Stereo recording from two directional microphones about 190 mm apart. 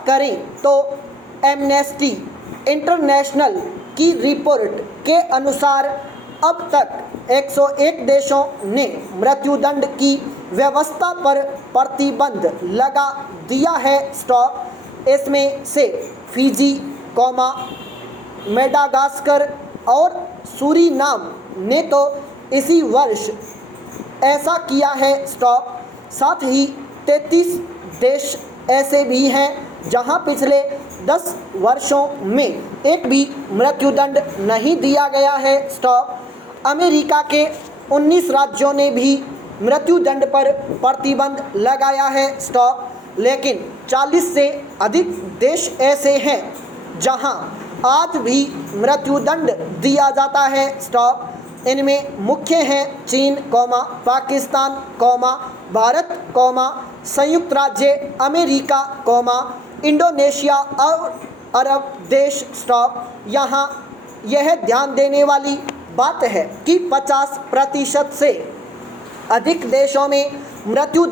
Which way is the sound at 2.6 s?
25° right (ahead or behind).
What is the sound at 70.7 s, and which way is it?
A woman's voice, 20° right (ahead or behind).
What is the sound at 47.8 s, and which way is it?
A woman's voice, 20° right (ahead or behind).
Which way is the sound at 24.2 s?
20° right (ahead or behind).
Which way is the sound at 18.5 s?
20° right (ahead or behind).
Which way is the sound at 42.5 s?
20° right (ahead or behind).